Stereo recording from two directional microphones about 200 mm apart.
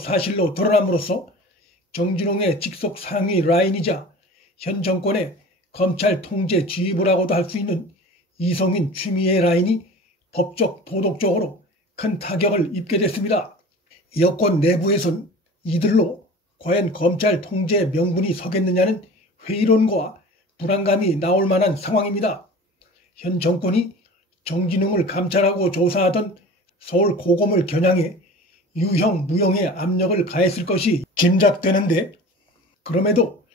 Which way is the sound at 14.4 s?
30° left (ahead or behind).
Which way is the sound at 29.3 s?
50° left (ahead or behind).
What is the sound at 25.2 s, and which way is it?
Speech, 30° left (ahead or behind).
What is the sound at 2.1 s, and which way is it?
Speech, 30° left (ahead or behind).